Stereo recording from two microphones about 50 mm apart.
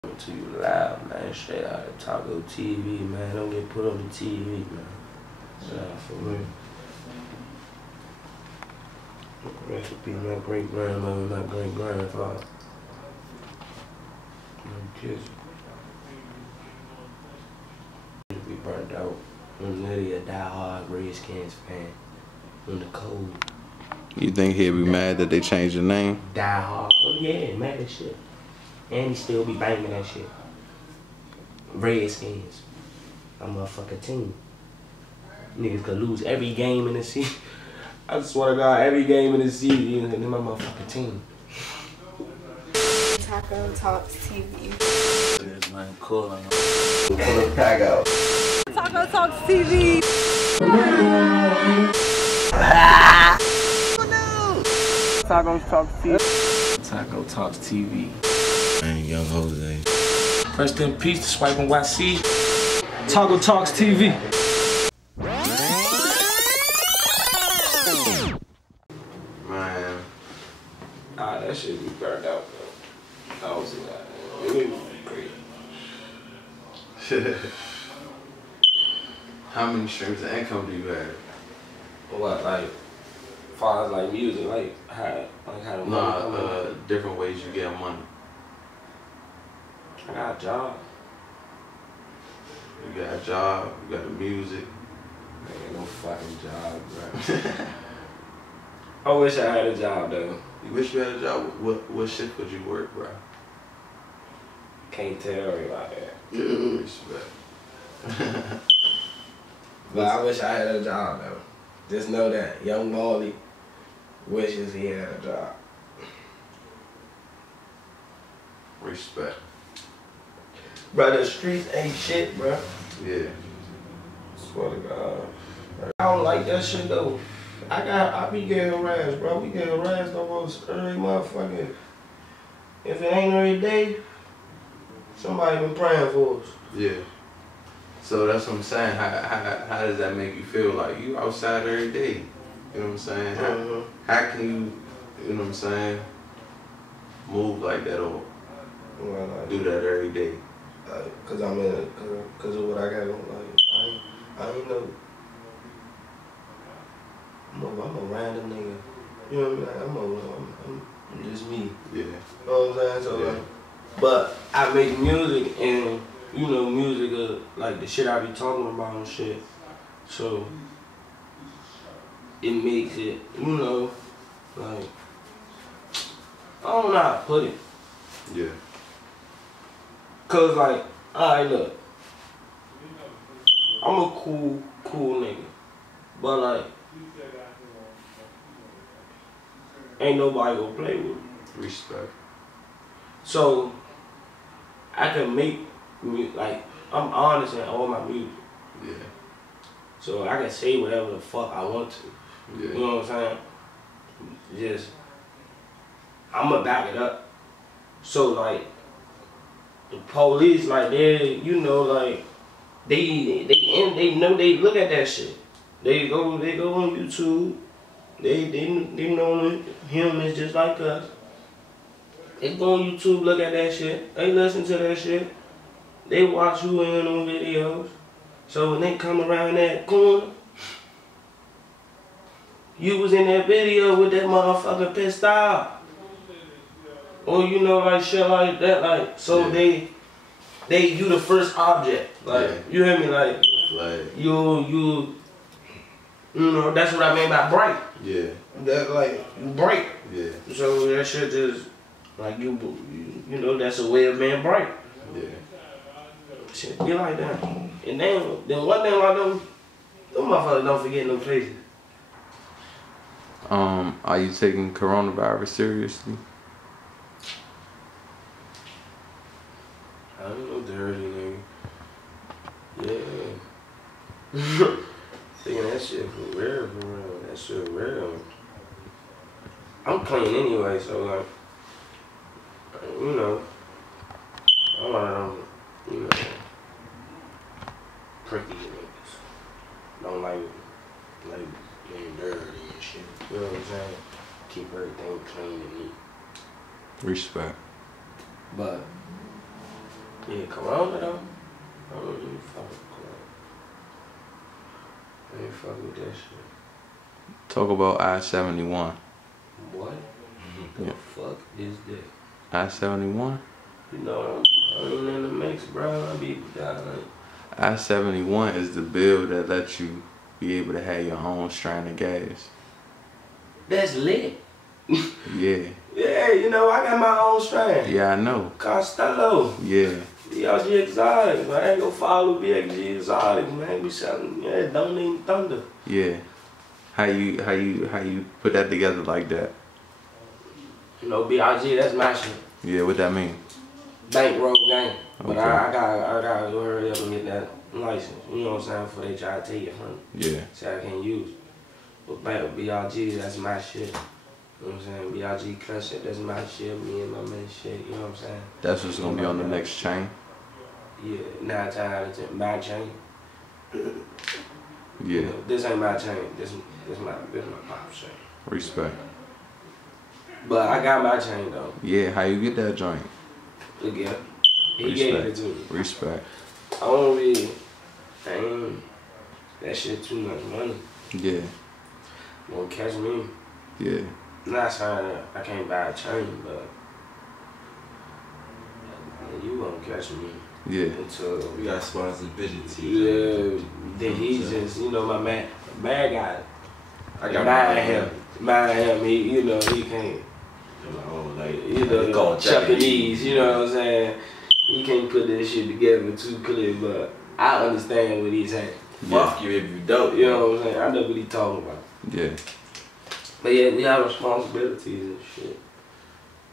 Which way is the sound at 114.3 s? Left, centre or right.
Centre.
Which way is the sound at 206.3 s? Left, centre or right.
Centre.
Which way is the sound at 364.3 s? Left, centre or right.
Centre.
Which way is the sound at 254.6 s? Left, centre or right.
Centre.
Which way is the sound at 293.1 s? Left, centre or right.
Centre.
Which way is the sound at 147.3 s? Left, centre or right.
Centre.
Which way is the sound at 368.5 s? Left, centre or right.
Right.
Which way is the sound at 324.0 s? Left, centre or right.
Centre.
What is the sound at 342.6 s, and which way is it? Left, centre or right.
Speech, centre.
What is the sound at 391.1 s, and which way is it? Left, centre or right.
Speech, centre.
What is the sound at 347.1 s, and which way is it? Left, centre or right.
Speech, centre.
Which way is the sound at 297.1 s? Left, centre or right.
Centre.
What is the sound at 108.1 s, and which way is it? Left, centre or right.
Smoke detector, centre.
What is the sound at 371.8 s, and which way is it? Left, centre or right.
Speech, centre.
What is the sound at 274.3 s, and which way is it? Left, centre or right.
Speech, centre.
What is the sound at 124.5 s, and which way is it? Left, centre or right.
Speech, centre.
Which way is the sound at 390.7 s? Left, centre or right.
Centre.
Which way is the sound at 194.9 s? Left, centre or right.
Centre.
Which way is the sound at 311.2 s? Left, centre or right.
Centre.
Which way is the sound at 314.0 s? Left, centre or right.
Centre.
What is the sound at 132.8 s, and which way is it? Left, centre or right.
Speech, centre.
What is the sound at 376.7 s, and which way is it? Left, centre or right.
Speech, centre.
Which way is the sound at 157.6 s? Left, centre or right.
Centre.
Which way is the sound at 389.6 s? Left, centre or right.
Centre.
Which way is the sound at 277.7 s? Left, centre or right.
Centre.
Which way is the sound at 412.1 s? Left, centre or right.
Centre.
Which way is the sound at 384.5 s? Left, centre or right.
Centre.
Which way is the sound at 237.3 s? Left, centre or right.
Centre.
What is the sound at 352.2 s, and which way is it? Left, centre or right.
Speech, centre.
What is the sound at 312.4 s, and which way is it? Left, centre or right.
Speech, right.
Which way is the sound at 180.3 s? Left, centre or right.
Centre.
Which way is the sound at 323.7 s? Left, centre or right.
Centre.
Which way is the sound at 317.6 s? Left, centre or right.
Right.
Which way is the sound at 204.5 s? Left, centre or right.
Centre.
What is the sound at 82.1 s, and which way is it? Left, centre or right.
A man's voice, centre.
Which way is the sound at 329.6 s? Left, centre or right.
Centre.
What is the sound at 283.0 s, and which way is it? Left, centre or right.
Speech, centre.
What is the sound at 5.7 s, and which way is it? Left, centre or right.
Speech, centre.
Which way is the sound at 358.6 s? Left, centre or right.
Centre.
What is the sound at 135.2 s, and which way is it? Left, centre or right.
Speech, centre.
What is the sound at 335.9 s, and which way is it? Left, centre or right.
Speech, centre.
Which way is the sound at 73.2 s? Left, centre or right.
Centre.